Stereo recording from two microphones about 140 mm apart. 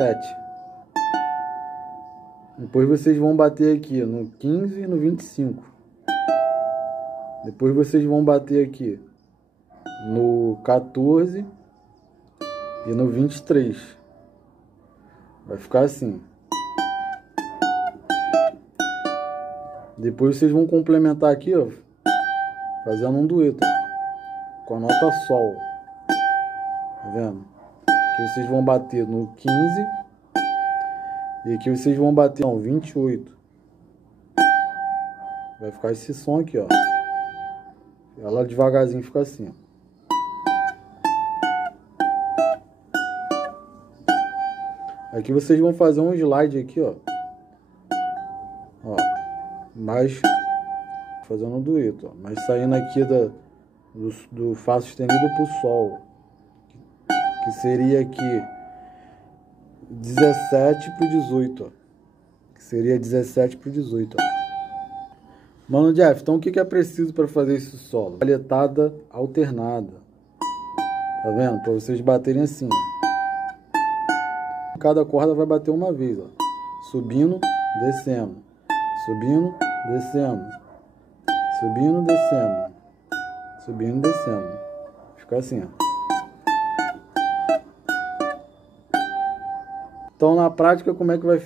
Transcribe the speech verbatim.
sete. Depois vocês vão bater aqui no quinze e no vinte e cinco. Depois vocês vão bater aqui no quatorze e no vinte e três. Vai ficar assim. Depois vocês vão complementar aqui, ó, fazendo um dueto com a nota Sol. Tá vendo? Aqui vocês vão bater no quinze e aqui vocês vão bater no vinte e oito. Vai ficar esse som aqui, ó. Ela devagarzinho fica assim, ó. Aqui vocês vão fazer um slide aqui, ó. Ó. Mas fazendo um dueto, ó. Mas saindo aqui da, do, do Fá sustenido pro Sol. Que seria aqui dezessete pro dezoito, ó. Que seria dezessete pro dezoito, ó. Mano Jeff, então o que é preciso para fazer esse solo? Palhetada alternada. Tá vendo? Para vocês baterem assim, ó. Cada corda vai bater uma vez, ó. Subindo, descendo. Subindo, descendo. Subindo, descendo. Subindo, descendo. Fica assim, ó. Então na prática como é que vai ficar?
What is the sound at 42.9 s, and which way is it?
Music, centre (ahead or behind).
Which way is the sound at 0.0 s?
5° left (ahead or behind).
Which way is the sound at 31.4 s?
5° left (ahead or behind).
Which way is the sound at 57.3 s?
5° left (ahead or behind).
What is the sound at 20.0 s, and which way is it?
Speech, 10° left (ahead or behind).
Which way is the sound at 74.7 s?
Centre (ahead or behind).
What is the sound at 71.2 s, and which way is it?
Speech, 5° left (ahead or behind).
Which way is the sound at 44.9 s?
5° left (ahead or behind).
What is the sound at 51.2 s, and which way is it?
Speech, 5° left (ahead or behind).